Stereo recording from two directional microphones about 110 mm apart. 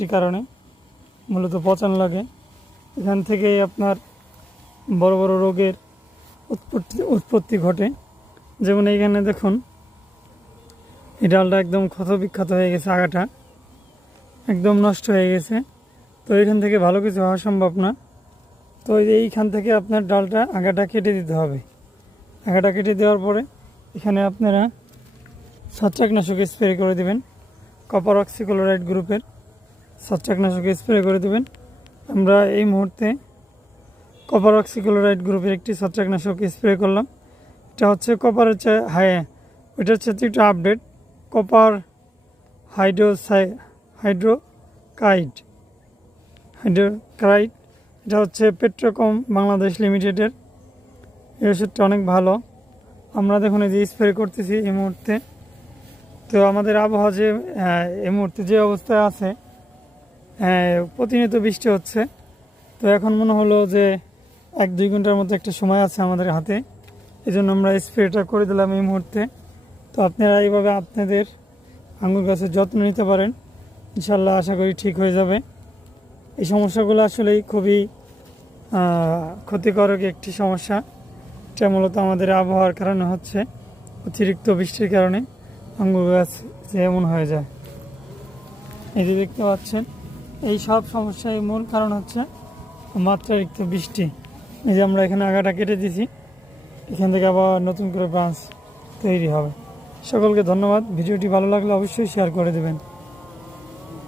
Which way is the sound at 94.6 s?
40° left (ahead or behind).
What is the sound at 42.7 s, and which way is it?
Speech, 10° left (ahead or behind).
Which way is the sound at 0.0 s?
60° left (ahead or behind).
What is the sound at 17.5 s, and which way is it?
Speech, 30° left (ahead or behind).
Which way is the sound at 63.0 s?
40° left (ahead or behind).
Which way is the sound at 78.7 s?
25° left (ahead or behind).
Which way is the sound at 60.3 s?
15° left (ahead or behind).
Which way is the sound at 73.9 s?
30° left (ahead or behind).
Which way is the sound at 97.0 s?
50° left (ahead or behind).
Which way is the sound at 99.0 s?
25° left (ahead or behind).